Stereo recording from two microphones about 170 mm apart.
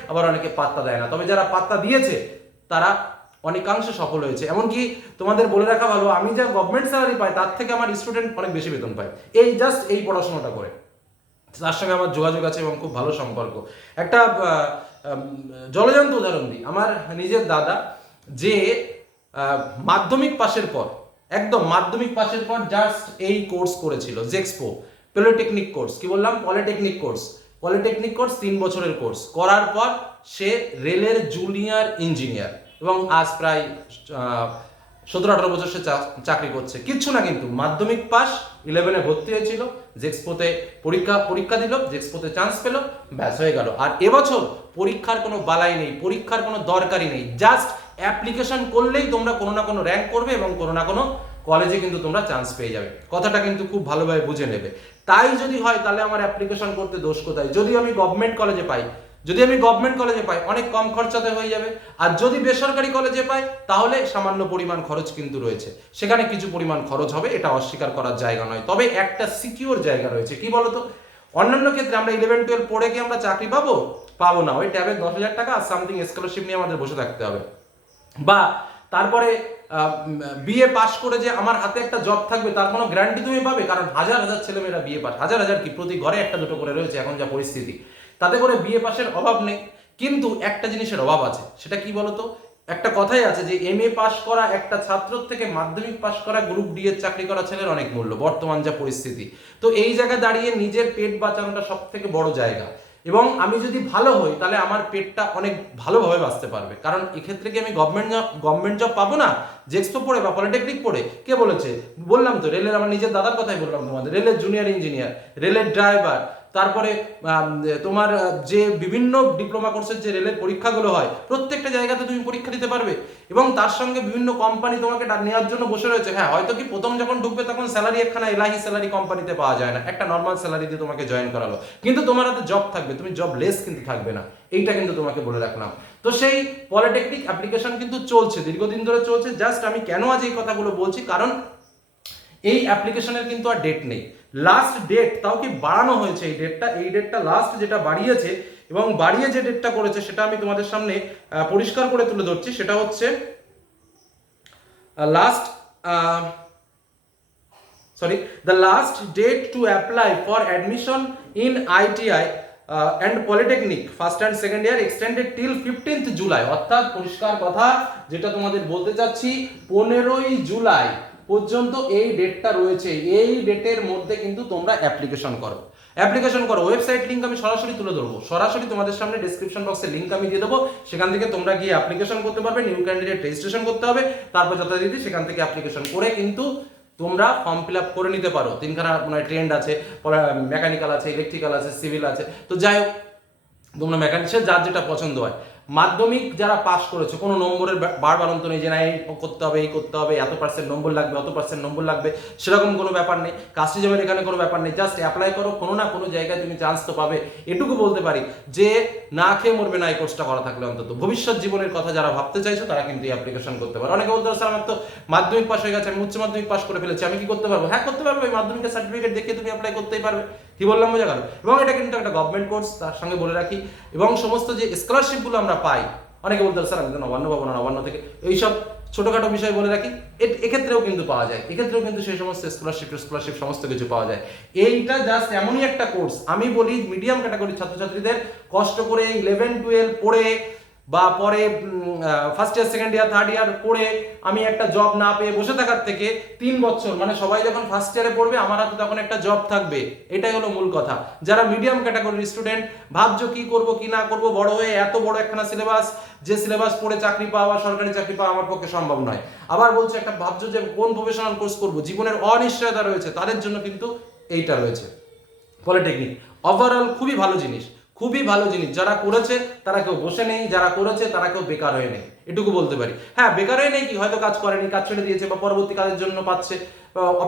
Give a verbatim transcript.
আবার অনেকে পাত্তা দেয় না। তবে যারা পাত্তা দিয়েছে তারা অনেকাংশে সফল হয়েছে। এমনকি তোমাদের বলে রাখা ভালো, আমি যা গভর্নমেন্ট স্যালারি পাই তার থেকে আমার স্টুডেন্ট অনেক বেশি বেতন পায়, এই জাস্ট এই পড়াশোনাটা করে। তার সঙ্গে আমার যোগাযোগ আছে এবং খুব ভালো সম্পর্ক। একটা জলজান্ত উদাহরণ দিই, আমার নিজের দাদা যে মাধ্যমিক পাশের পর, একদম মাধ্যমিক পাশের পর জাস্ট এই কোর্স করেছিল, জেক্সপো পলিটেকনিক কোর্স, কি বললাম পলিটেকনিক কোর্স, পলিটেকনিক কোর্স তিন বছরের কোর্স করার পর সে রেলের জুনিয়র ইঞ্জিনিয়ার এবং আজ প্রায় সতেরো আঠারো বছর সে চাকরি করছে। কিচ্ছু না, কিন্তু মাধ্যমিক পাস, ইলেভেনে ভর্তি হয়েছিল, জেক্সপোতে পরীক্ষা পরীক্ষা দিল, জেক্সপোতে চান্স পেল, ব্যাস হয়ে গেল। আর এবছর পরীক্ষার কোনো বালাই নেই, পরীক্ষার কোনো দরকারই নেই, জাস্ট অ্যাপ্লিকেশন করলেই তোমরা কোনো না কোনো র্যাঙ্ক করবে এবং কোনো না কোনো কলেজে কিন্তু তোমরা চান্স পেয়ে যাবে। কথাটা কিন্তু খুব ভালোভাবে বুঝে নেবে। তাই যদি হয় তাহলে আমার অ্যাপ্লিকেশন করতে দোষ কোথায়? যদি আমি গভর্নমেন্ট কলেজে পাই, যদি আমি গভর্নমেন্ট কলেজে পাই অনেক কম খরচাতে হয়ে যাবে, আর যদি বেসরকারি কলেজে পাই তাহলে সামান্য পরিমাণ খরচ কিন্তু রয়েছে, সেখানে কিছু পরিমাণ খরচ হবে, এটা অস্বীকার করার জায়গা নয়। তবে একটা সিকিউর জায়গা রয়েছে, কি বলতো? অন্যান্য ক্ষেত্রে আমরা ইলেভেন টুয়েলভ পড়ে কি আমরা চাকরি পাবো? পাবো না। ওই ট্যাবে দশ হাজার টাকা আর সামথিং স্কলারশিপ নিয়ে আমাদের বসে থাকতে হবে, বা তারপরে বিএ পাস করে যে আমার হাতে একটা জব থাকবে তার কোনো গ্যারান্টি তুমি পাবে? কারণ হাজার হাজার ছেলেমেয়েরা বিএ পাস, হাজার হাজার কি প্রতি ঘরে একটা দুটো করে রয়েছে এখন যা পরিস্থিতি, তাতে করে বিএ পাসের অভাব নেই। কিন্তু একটা জিনিসের অভাব আছে, সেটা কি বলতো? একটা কথাই আছে যে এম এ পাস করা একটা ছাত্রর থেকে মাধ্যমিক পাস করা গ্রুপ ডি এর চাকরি করা ছেলের অনেক মূল্য, বর্তমান যা পরিস্থিতি। তো এই জায়গায় দাঁড়িয়ে নিজের পেট বাঁচানোটা সব থেকে বড় জায়গা, এবং আমি যদি ভালো হই তাহলে আমার পেটটা অনেক ভালোভাবে বাঁচতে পারবে। কারণ এক্ষেত্রে কি আমি গভর্নমেন্ট জব গভর্নমেন্ট জব পাবো না জেক্সপো পড়ে বা পলিটেকনিক পড়ে? কে বলেছে? বললাম তো, রেলের, আমার নিজের দাদার কথাই বললাম তোমাদের, রেলের জুনিয়র ইঞ্জিনিয়ার, রেলের ড্রাইভার, তারপরে তোমার যে বিভিন্ন ডিপ্লোমা কোর্সের যে রেলের পরীক্ষাগুলো হয় প্রত্যেকটা জায়গাতে তুমি পরীক্ষা দিতে পারবে, এবং তার সঙ্গে বিভিন্ন কোম্পানি তোমাকে নেওয়ার জন্য বসে রয়েছে। হ্যাঁ, হয়তো কি প্রথম যখন ঢুকবে তখন স্যালারি একখানা এলাহি স্যালারি কোম্পানিতে পাওয়া যায় না, একটা নর্মাল স্যালারি দিয়ে তোমাকে জয়েন করালো, কিন্তু তোমার হাতে জব থাকবে, তুমি জব লেস কিন্তু থাকবে না, এইটা কিন্তু তোমাকে বলে রাখলাম। তো সেই পলিটেকনিক অ্যাপ্লিকেশন কিন্তু চলছে, দীর্ঘদিন ধরে চলছে। জাস্ট আমি কেন আজ এই কথাগুলো বলছি, কারণ এই অ্যাপ্লিকেশনের কিন্তু আর ডেট নেই, লাস্ট ডেট তাও কি বাড়ানো হয়েছে এই ডেটটা, এই ডেটটা লাস্ট যেটা বাড়িয়েছে, এবং বাড়িয়ে যে ডেটটা করেছে সেটা আমি তোমাদের সামনে পরিষ্কার করে তুলে ধরছি। সেটা হচ্ছে last sorry the last date to apply for admission in ITI and polytechnic first and second year extended till fifteenth July. অর্থাৎ পরিষ্কার কথা যেটা তোমাদের বলতে চাচ্ছি, পনেরোই জুলাই পর্যন্ত এই ডেটটা রয়েছে। এই ডেটের মধ্যে কিন্তু তোমরা অ্যাপ্লিকেশন করো, অ্যাপ্লিকেশন করো। ওয়েবসাইট লিঙ্ক আমি সরাসরি তুলে ধরবো, সরাসরি তোমাদের সামনে ডেসক্রিপশন বক্সে লিঙ্ক আমি দিয়ে দেবো, সেখান থেকে তোমরা গিয়ে অ্যাপ্লিকেশন করতে পারবে। নিউ ক্যান্ডিডেট রেজিস্ট্রেশন করতে হবে, তারপর যথারীতি সেখান থেকে অ্যাপ্লিকেশন করে কিন্তু তোমরা ফর্ম ফিল আপ করে নিতে পারো। তিনখানা মানে ট্রেন্ড আছে, মেকানিক্যাল আছে, ইলেকট্রিক্যাল আছে, সিভিল আছে। তো যাই হোক, তোমরা মেকানিক্যাল যার যেটা পছন্দ হয়। মাধ্যমিক যারা পাস করেছে, কোনো নম্বরের বার বারন্ত নেই যে না এই করতে হবে, এই করতে হবে, এত পার্সেন্ট নম্বর লাগবে, অত পার্সেন্ট নম্বর লাগবে, সেরকম কোনো ব্যাপার নেই। কাস্টিজমের এখানে কোনো ব্যাপার নেই, জাস্ট অ্যাপ্লাই করো, কোনো না কোনো জায়গায় তুমি চান্স তো পাবে। এটুকু বলতে পারি যে না খেয়ে মরবে না এই কোর্সটা করা থাকলে। অন্তত ভবিষ্যৎ জীবনের কথা যারা ভাবতে চাইছো তারা কিন্তু এই অ্যাপ্লিকেশন করতে পারো। অনেকে বলতে পারছে আমার তো মাধ্যমিক পাস হয়ে গেছে, আমি উচ্চ মাধ্যমিক পাস করে ফেলেছি, আমি কি করতে পারবো? হ্যাঁ, করতে পারবো। এই মাধ্যমিকের সার্টিফিকেট দেখে তুমি অ্যাপ্লাই করতেই পারবে। কি বললাম বোঝা গেল? এবং এটা কিন্তু একটা গভর্নমেন্ট কোর্স, তার সঙ্গে বলে রাখি, এবং সমস্ত যে স্কলারশিপগুলো আমরা পাই, অনেকে বলতে স্যার আমি তো নবান্ন পাবো না, নবান্ন থেকে এইসব ছোটোখাটো বিষয় বলে রাখি, এক্ষেত্রেও কিন্তু পাওয়া যায়, এক্ষেত্রেও কিন্তু সেই সমস্ত স্কলারশিপ স্কলারশিপ সমস্ত কিছু পাওয়া যায়। এইটা জাস্ট এমনই একটা কোর্স, আমি বলি মিডিয়াম ক্যাটাগরির ছাত্রছাত্রীদের কষ্ট করে ইলেভেন টুয়েলভ পড়ে বা পরে first year second year third year পড়ে আমি একটা জব না পেয়ে বসে থাকার থেকে তিন বছর মানে সবাই যখন ফার্স্ট ইয়ারে পড়বে আমার হাতে তখন একটা জব থাকবে, এটাই হলো মূল কথা। যারা মিডিয়াম ক্যাটাগরির স্টুডেন্ট ভাবছো কি করব কি না করব, বড় হয়ে এত বড় একখানা সিলেবাস, যে সিলেবাস পড়ে চাকরি পাওয়া, সরকারি চাকরি পাওয়া আমার পক্ষে সম্ভব নয়। আবার বলছো একটা ভাবছো যে কোন প্রফেশনাল কোর্স করব, জীবনের অনিশ্চয়তা রয়েছে, তাদের জন্য কিন্তু এইটা রয়েছে পলিটেকনিক। ওভারঅল খুবই ভালো জিনিস, খুবই ভালো জিনিস। যারা করেছে তারা কেউ বসে নেই, যারা করেছে তারা কেউ বেকার হয়ে নেই, এটুকু বলতে পারি। হ্যাঁ, বেকার হয়ে নেই কি, হয়তো কাজ করেনি, কাজ ছেড়ে দিয়েছে বা পরবর্তী কাজের জন্য পাচ্ছে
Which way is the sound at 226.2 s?
10° left (ahead or behind).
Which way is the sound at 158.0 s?
5° left (ahead or behind).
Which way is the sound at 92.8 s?
Centre (ahead or behind).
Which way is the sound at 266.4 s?
Centre (ahead or behind).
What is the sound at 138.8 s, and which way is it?
A man's voice, 10° right (ahead or behind).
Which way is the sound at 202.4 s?
Centre (ahead or behind).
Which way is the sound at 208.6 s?
Centre (ahead or behind).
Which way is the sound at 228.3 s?
10° left (ahead or behind).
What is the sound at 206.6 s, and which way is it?
Speech, 10° left (ahead or behind).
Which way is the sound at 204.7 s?
15° left (ahead or behind).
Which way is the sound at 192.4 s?
Centre (ahead or behind).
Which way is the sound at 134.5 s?
10° left (ahead or behind).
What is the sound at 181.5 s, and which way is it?
A man's voice, 5° right (ahead or behind).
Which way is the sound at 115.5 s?
5° left (ahead or behind).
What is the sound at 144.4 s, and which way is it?
A man's voice, 10° left (ahead or behind).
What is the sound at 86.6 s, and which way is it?
A man's voice, 10° left (ahead or behind).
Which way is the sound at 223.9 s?
Centre (ahead or behind).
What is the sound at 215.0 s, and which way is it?
A man's voice, centre (ahead or behind).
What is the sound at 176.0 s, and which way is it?
A man's voice, centre (ahead or behind).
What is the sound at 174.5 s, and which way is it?
Speech, 25° right (ahead or behind).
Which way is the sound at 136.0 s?
10° left (ahead or behind).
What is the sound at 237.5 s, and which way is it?
A man's voice, 10° left (ahead or behind).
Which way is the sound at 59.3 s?
Centre (ahead or behind).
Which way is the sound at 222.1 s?
10° left (ahead or behind).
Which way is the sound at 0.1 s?
5° left (ahead or behind).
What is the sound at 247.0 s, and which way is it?
Speech, 20° left (ahead or behind).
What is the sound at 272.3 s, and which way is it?
A man's voice, 5° left (ahead or behind).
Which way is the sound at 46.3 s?
Centre (ahead or behind).